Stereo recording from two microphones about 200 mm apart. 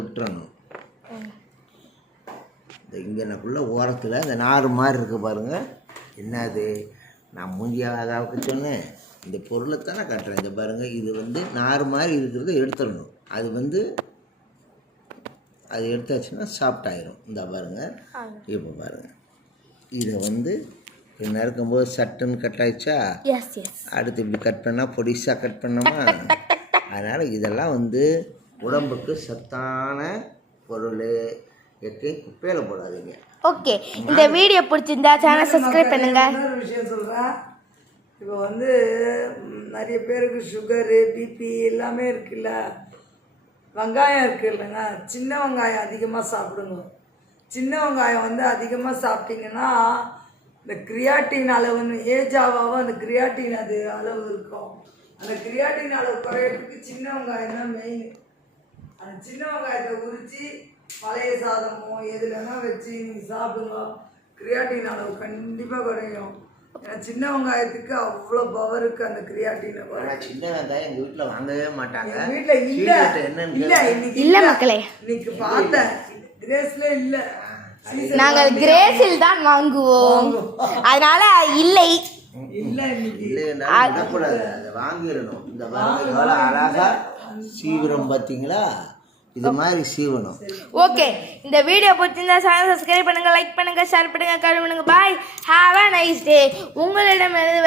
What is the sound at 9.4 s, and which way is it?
Speech, 50° left (ahead or behind).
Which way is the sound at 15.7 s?
50° left (ahead or behind).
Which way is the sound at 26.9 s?
45° left (ahead or behind).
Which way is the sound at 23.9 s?
60° left (ahead or behind).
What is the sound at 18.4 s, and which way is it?
Speech, 60° left (ahead or behind).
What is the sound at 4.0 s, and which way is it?
Speech, 35° left (ahead or behind).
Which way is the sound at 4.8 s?
20° left (ahead or behind).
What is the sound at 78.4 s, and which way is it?
A woman's voice, 15° right (ahead or behind).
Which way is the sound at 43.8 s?
10° left (ahead or behind).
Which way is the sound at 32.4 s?
20° left (ahead or behind).